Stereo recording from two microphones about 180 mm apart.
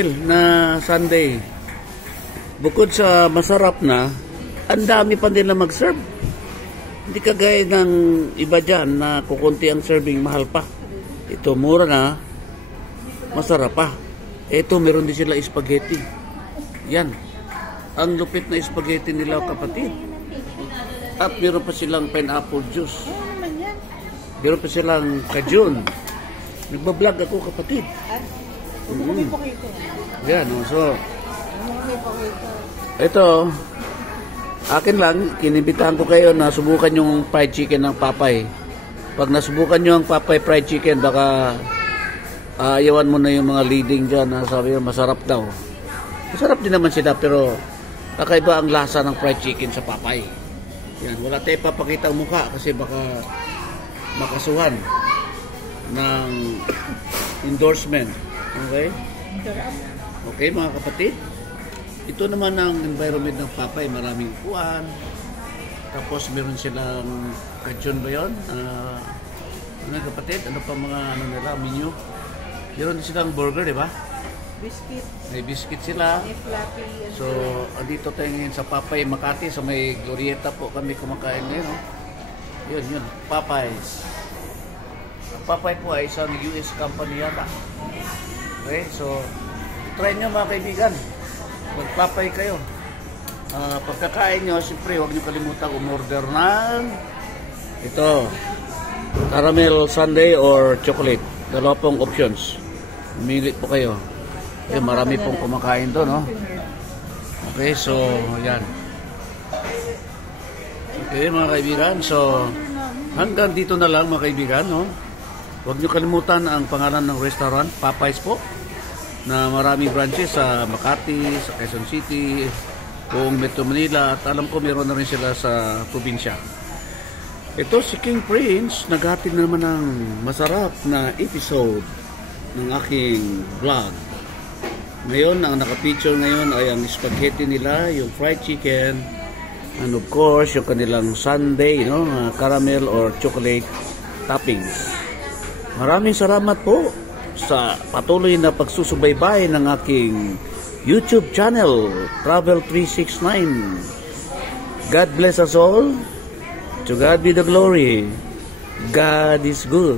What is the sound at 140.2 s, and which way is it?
Speech, 20° left (ahead or behind).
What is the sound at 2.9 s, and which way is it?
Speech, 15° left (ahead or behind).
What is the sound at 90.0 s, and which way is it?
Speech, 20° left (ahead or behind).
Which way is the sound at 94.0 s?
25° left (ahead or behind).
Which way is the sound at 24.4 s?
20° left (ahead or behind).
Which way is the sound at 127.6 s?
25° left (ahead or behind).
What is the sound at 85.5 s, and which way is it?
Speech, 15° left (ahead or behind).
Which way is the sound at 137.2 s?
30° left (ahead or behind).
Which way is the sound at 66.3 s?
30° left (ahead or behind).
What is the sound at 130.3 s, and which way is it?
Speech, 20° left (ahead or behind).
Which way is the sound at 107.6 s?
30° left (ahead or behind).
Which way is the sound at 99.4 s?
15° left (ahead or behind).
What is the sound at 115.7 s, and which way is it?
Speech, 20° left (ahead or behind).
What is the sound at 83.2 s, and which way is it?
Speech, 20° left (ahead or behind).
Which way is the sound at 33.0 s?
10° left (ahead or behind).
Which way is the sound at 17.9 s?
20° left (ahead or behind).